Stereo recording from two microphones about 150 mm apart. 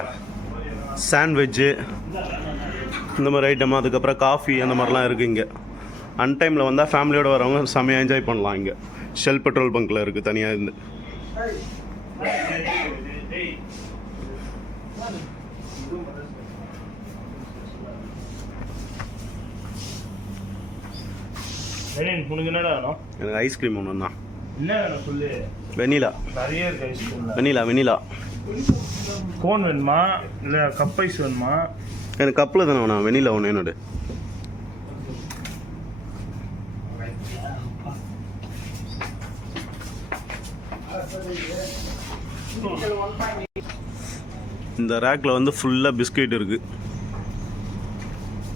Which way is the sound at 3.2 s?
Centre (ahead or behind).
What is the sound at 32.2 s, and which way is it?
Speech, 20° right (ahead or behind).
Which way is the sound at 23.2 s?
15° right (ahead or behind).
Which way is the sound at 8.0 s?
25° right (ahead or behind).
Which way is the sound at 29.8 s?
65° right (ahead or behind).